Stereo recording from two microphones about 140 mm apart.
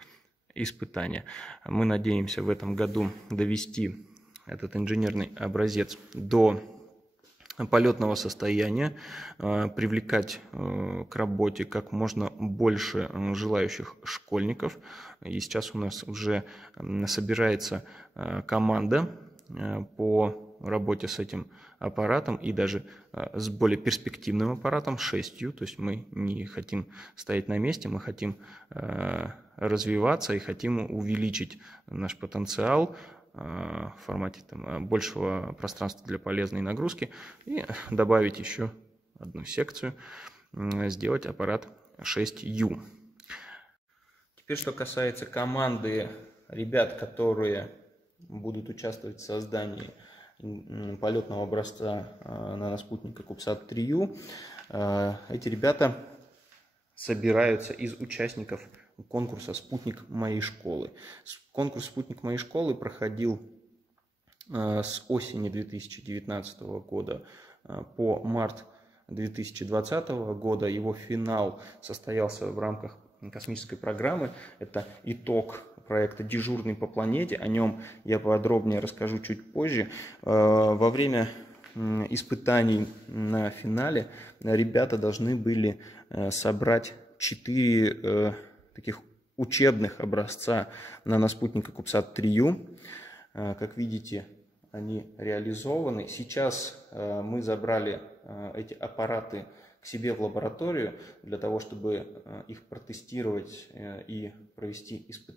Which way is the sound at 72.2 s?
5° right (ahead or behind).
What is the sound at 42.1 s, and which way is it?
Speech, 5° right (ahead or behind).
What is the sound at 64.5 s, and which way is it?
Speech, 25° right (ahead or behind).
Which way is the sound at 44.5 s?
15° left (ahead or behind).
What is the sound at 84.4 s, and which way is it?
Speech, 20° left (ahead or behind).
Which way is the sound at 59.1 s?
25° right (ahead or behind).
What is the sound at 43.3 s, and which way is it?
Sigh, 5° right (ahead or behind).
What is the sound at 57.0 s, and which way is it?
Speech, centre (ahead or behind).